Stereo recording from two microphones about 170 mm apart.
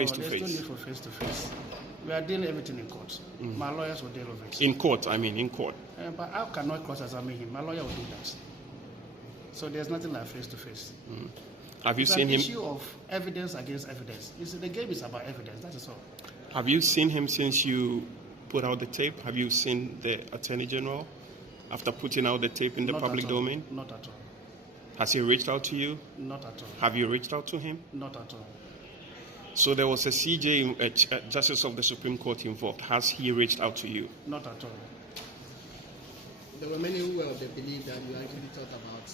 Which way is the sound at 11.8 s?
45° right (ahead or behind).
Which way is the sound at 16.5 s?
35° right (ahead or behind).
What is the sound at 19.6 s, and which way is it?
A man's voice, 45° right (ahead or behind).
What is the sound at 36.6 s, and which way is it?
A man's voice, 70° left (ahead or behind).